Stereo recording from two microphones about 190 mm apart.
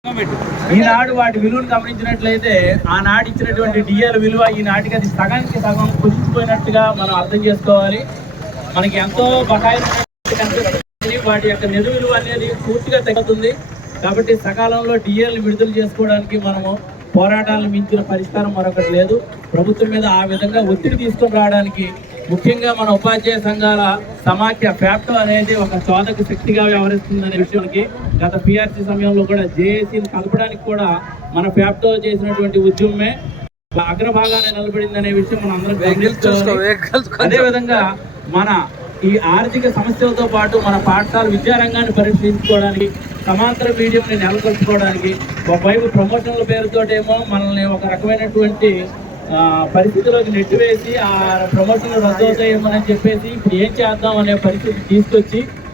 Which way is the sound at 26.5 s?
45° right (ahead or behind).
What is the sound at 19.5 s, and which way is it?
Speech, 55° left (ahead or behind).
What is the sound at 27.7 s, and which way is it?
A man's voice, 30° right (ahead or behind).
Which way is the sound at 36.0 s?
20° right (ahead or behind).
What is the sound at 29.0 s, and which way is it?
A man's voice, 55° right (ahead or behind).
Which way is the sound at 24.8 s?
15° right (ahead or behind).